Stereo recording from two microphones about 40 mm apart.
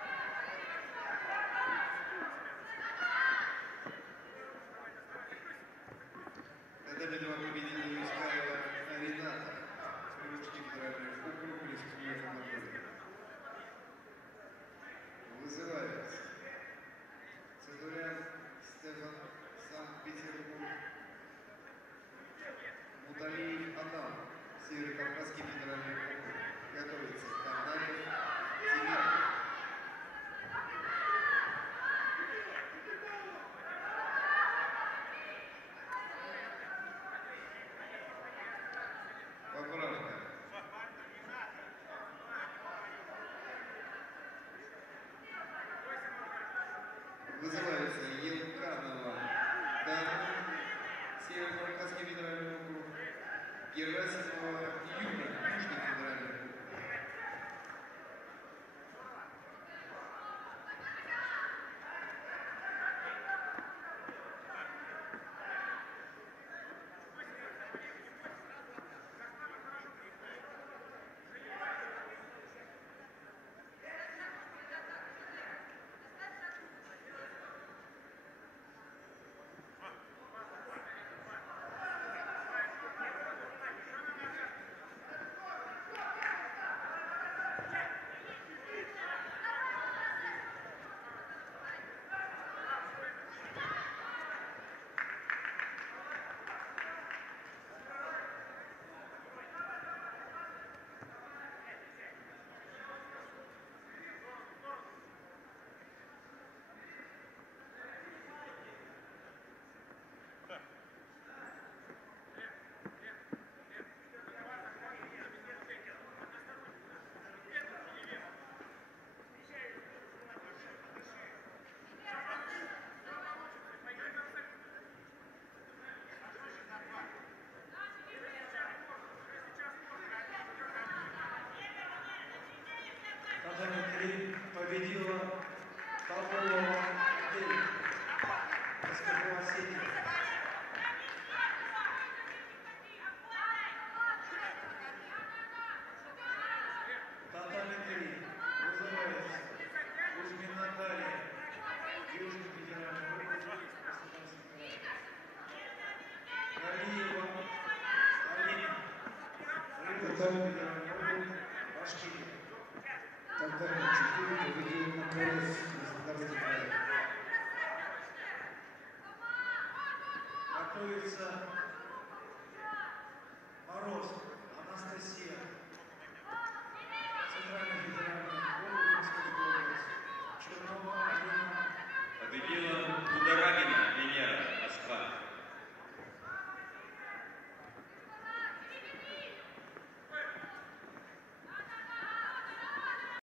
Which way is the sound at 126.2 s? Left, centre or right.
Left.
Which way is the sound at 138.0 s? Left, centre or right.
Centre.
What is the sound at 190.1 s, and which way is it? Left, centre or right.
Clip-clop, right.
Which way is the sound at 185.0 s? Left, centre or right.
Centre.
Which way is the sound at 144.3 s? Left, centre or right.
Centre.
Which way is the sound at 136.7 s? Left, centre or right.
Centre.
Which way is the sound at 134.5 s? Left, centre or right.
Right.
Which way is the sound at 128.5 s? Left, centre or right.
Centre.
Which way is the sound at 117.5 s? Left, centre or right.
Centre.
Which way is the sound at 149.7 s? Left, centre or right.
Centre.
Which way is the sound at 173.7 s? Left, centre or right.
Right.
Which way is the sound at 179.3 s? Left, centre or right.
Centre.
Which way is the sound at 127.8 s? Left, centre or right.
Centre.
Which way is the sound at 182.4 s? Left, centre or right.
Right.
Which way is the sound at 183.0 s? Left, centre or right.
Right.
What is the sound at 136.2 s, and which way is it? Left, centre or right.
Run, centre.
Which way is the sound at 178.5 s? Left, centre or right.
Centre.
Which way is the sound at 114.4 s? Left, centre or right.
Centre.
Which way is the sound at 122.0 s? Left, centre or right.
Centre.